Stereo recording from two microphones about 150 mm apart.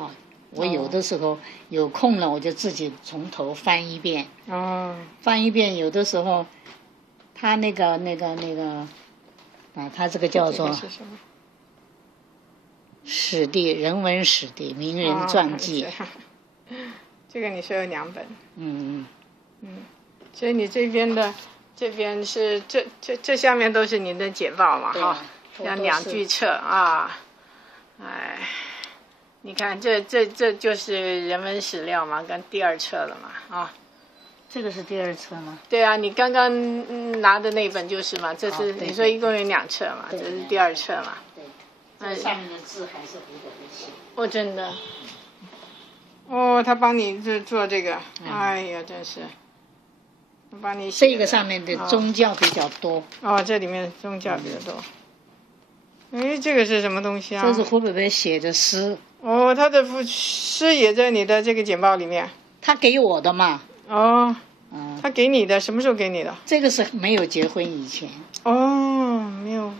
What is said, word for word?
啊，我有的时候有空了，我就自己从头翻一遍。哦，翻一遍，有的时候，他那个那个那个，啊，他这个叫做史地人文史地名人传记。哦，这个你说有两本。嗯嗯，所以你这边的这边是这这这下面都是您的简报嘛哈，像两句册啊，哎，你看这这这就是人文史料嘛，跟第二册了嘛啊。这个是第二册吗？对啊，你刚刚拿的那本就是嘛，这是、哦、你说一共有两册嘛，这是第二册嘛。对，这上面的字还是胡德的写。哦，真的。哦，他帮你做做这个，嗯、哎呀，真是，他帮你写。这个上面的宗教比较多。哦，哦这里面宗教比较多。哎，这个是什么东西啊？这是胡伯伯写的诗。哦，他的诗也在你的这个简报里面。他给我的嘛。哦。嗯。他给你的，什么时候给你的？这个是没有结婚以前。哦，没有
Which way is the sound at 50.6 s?
5° left (ahead or behind).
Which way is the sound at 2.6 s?
Centre (ahead or behind).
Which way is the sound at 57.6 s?
70° right (ahead or behind).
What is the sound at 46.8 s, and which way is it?
A woman's voice, 15° left (ahead or behind).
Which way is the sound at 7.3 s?
65° right (ahead or behind).